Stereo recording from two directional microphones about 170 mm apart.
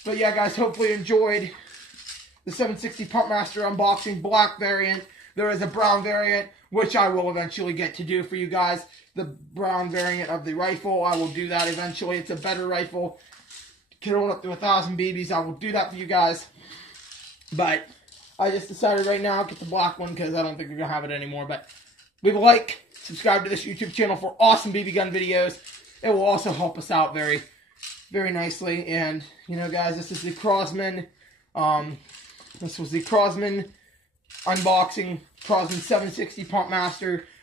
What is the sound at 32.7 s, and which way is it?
Speech, 20° left (ahead or behind).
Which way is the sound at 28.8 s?
30° left (ahead or behind).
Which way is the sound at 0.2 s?
25° left (ahead or behind).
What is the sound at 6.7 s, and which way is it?
Speech, 25° left (ahead or behind).